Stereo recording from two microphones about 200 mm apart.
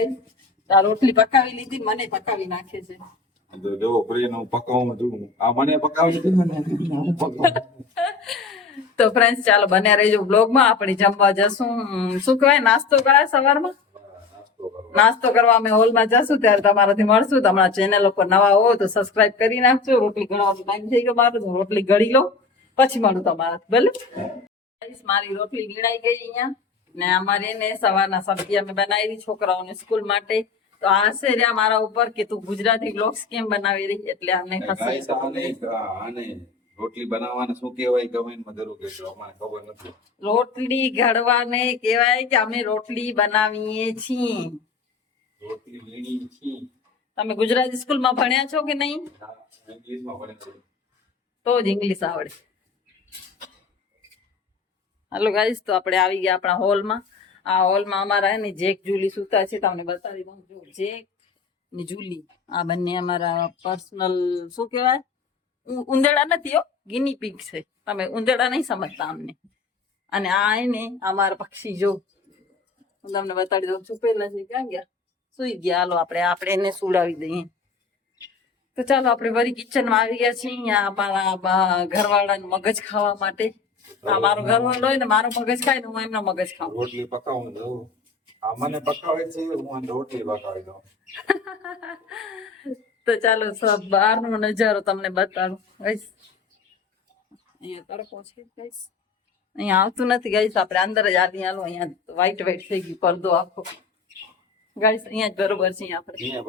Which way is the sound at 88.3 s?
20° right (ahead or behind).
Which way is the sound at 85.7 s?
Centre (ahead or behind).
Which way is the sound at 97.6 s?
30° left (ahead or behind).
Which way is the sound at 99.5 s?
10° right (ahead or behind).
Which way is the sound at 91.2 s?
5° right (ahead or behind).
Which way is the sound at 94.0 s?
5° left (ahead or behind).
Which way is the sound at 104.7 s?
15° left (ahead or behind).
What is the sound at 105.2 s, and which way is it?
Speech, centre (ahead or behind).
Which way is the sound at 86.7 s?
15° right (ahead or behind).